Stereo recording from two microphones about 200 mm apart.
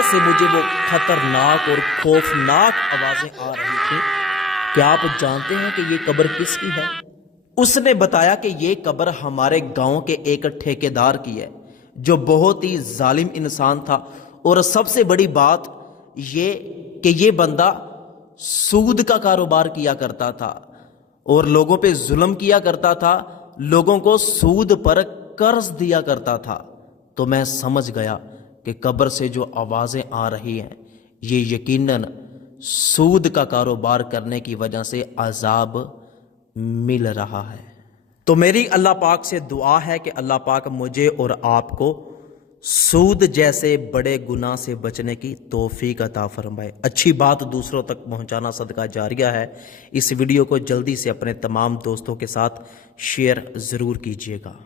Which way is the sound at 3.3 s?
Centre (ahead or behind).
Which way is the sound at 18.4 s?
40° left (ahead or behind).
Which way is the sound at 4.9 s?
Centre (ahead or behind).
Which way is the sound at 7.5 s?
35° left (ahead or behind).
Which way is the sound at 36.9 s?
40° left (ahead or behind).